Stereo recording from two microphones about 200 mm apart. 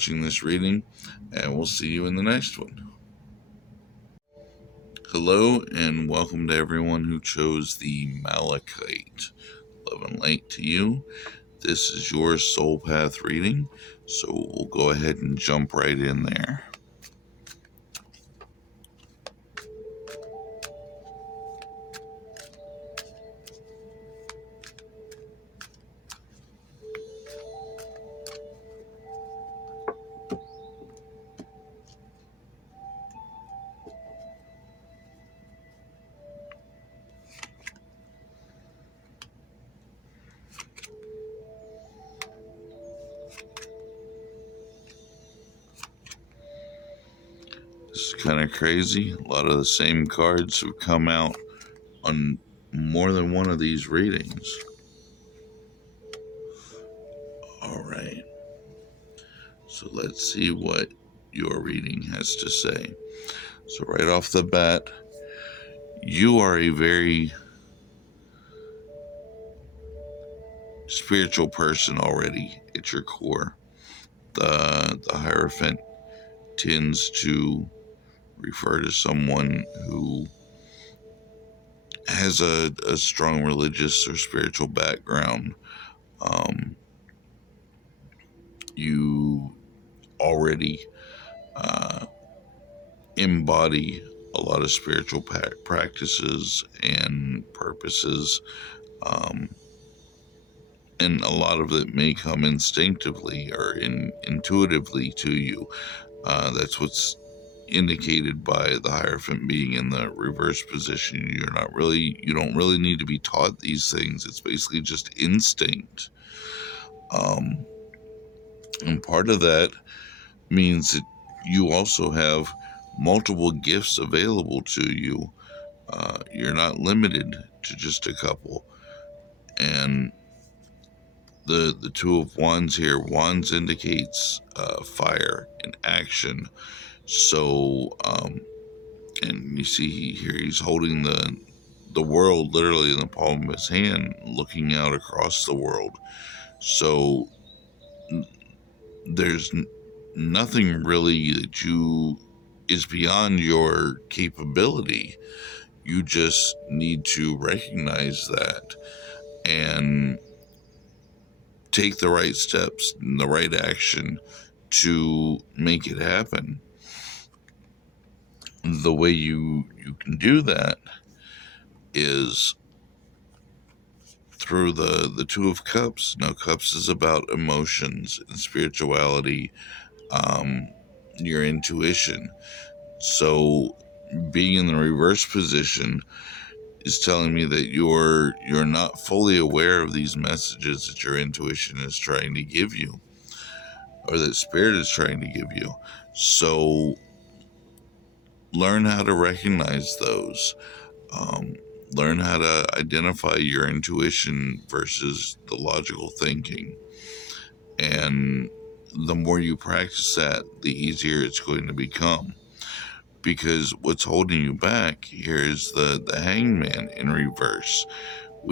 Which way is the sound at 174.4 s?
60° left (ahead or behind).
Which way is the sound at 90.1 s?
60° left (ahead or behind).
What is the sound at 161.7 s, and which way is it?
Speech, 60° left (ahead or behind).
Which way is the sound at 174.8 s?
60° left (ahead or behind).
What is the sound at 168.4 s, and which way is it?
Speech, 50° left (ahead or behind).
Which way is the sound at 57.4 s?
55° left (ahead or behind).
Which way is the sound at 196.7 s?
60° left (ahead or behind).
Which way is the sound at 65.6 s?
55° left (ahead or behind).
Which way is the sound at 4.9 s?
60° left (ahead or behind).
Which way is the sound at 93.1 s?
60° left (ahead or behind).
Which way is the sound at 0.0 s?
55° left (ahead or behind).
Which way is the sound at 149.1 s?
60° left (ahead or behind).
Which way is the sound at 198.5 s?
60° left (ahead or behind).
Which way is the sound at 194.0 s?
55° left (ahead or behind).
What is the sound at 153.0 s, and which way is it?
Speech, 60° left (ahead or behind).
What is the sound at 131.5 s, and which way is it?
Speech, 60° left (ahead or behind).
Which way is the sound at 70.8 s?
60° left (ahead or behind).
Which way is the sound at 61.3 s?
55° left (ahead or behind).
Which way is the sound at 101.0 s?
60° left (ahead or behind).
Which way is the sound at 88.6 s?
60° left (ahead or behind).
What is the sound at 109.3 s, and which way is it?
Speech, 60° left (ahead or behind).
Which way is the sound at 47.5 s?
60° left (ahead or behind).